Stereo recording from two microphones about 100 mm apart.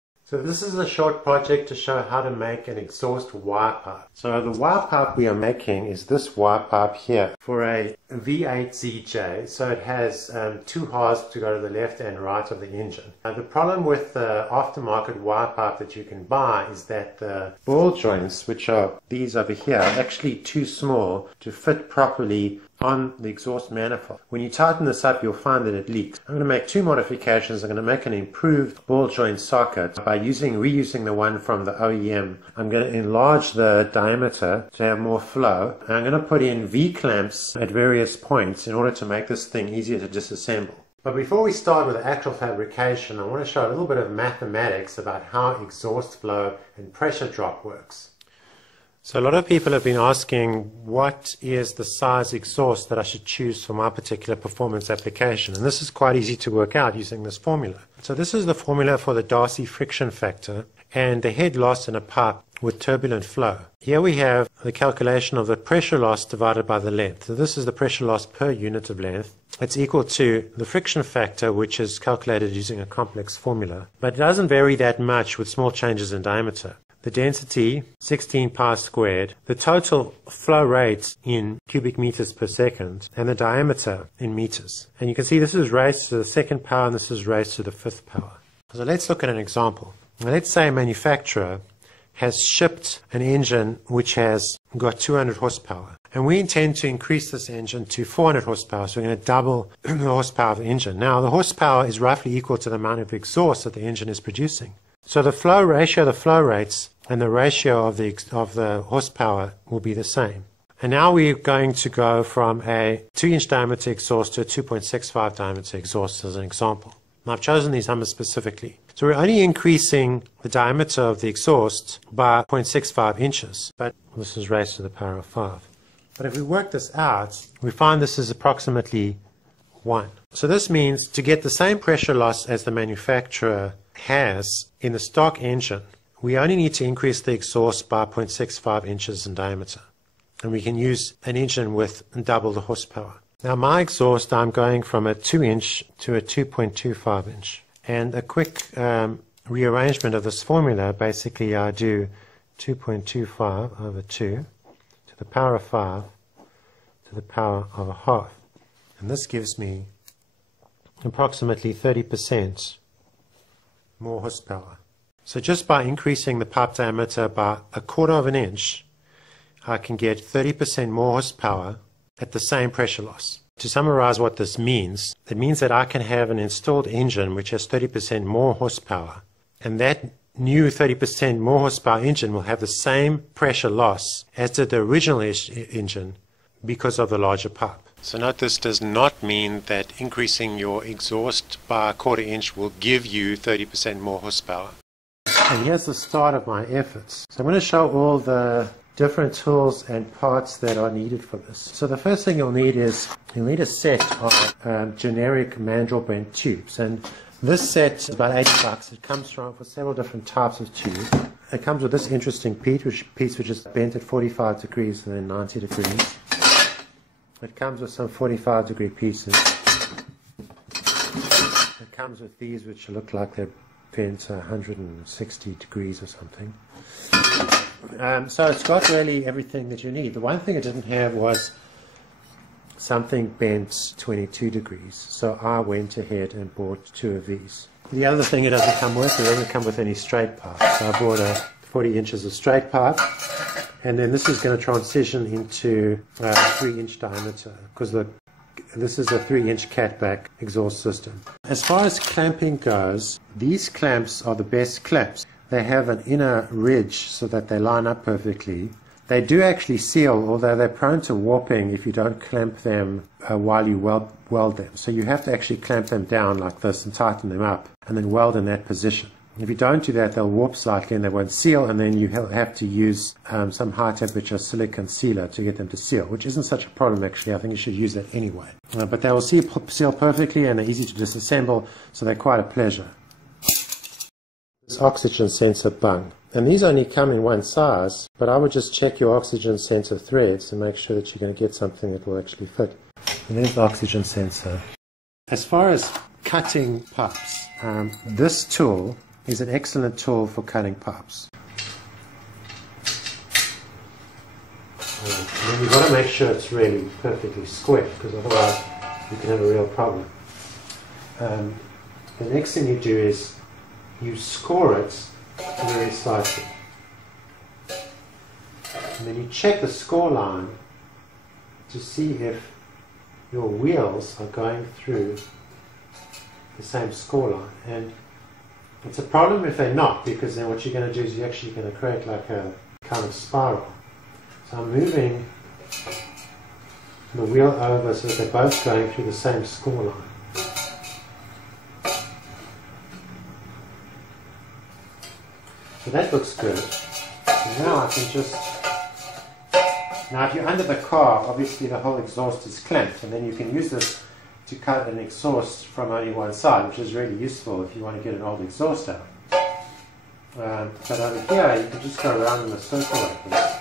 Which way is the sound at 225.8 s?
30° right (ahead or behind).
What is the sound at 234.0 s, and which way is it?
Cutlery, 30° right (ahead or behind).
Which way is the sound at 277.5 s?
65° right (ahead or behind).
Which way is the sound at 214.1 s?
10° right (ahead or behind).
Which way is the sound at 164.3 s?
30° right (ahead or behind).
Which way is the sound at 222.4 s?
30° right (ahead or behind).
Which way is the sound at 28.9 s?
10° right (ahead or behind).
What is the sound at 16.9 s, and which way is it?
Speech, 25° right (ahead or behind).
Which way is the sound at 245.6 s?
25° right (ahead or behind).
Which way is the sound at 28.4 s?
25° right (ahead or behind).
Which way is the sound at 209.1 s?
30° right (ahead or behind).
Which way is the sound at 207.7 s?
65° right (ahead or behind).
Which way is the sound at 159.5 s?
40° right (ahead or behind).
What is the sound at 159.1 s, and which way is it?
Speech, 25° right (ahead or behind).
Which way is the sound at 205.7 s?
45° right (ahead or behind).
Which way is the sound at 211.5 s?
35° right (ahead or behind).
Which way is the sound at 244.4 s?
35° right (ahead or behind).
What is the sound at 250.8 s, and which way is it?
Speech, 25° right (ahead or behind).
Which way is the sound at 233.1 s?
35° right (ahead or behind).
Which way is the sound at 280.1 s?
55° right (ahead or behind).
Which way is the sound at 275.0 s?
50° right (ahead or behind).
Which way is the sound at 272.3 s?
55° right (ahead or behind).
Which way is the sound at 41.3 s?
5° left (ahead or behind).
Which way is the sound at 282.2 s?
30° right (ahead or behind).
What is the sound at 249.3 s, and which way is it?
Cutlery, 30° right (ahead or behind).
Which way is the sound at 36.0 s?
25° right (ahead or behind).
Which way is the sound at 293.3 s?
25° left (ahead or behind).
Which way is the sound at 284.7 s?
45° left (ahead or behind).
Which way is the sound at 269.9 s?
30° right (ahead or behind).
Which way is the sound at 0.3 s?
15° right (ahead or behind).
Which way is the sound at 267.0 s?
25° right (ahead or behind).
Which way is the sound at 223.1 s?
10° right (ahead or behind).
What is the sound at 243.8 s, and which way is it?
Dishes, 50° right (ahead or behind).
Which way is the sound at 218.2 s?
30° right (ahead or behind).